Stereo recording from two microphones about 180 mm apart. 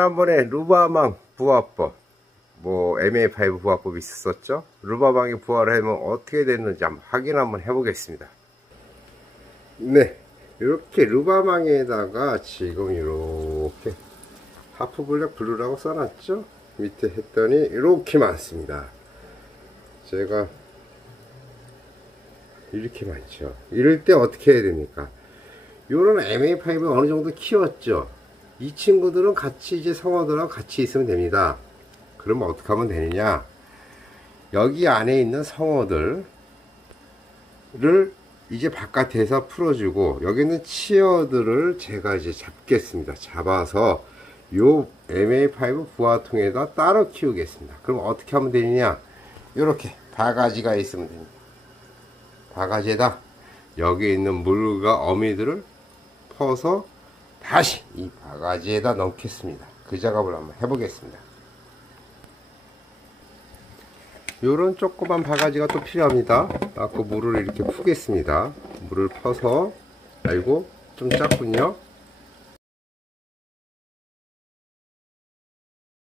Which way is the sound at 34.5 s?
Centre (ahead or behind).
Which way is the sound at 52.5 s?
5° right (ahead or behind).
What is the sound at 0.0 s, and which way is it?
Speech, 15° right (ahead or behind).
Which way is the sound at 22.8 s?
5° right (ahead or behind).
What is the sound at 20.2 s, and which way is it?
Speech, 25° right (ahead or behind).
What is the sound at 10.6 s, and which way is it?
Speech, 5° right (ahead or behind).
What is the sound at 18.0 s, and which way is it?
Speech, centre (ahead or behind).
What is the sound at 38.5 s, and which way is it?
Speech, centre (ahead or behind).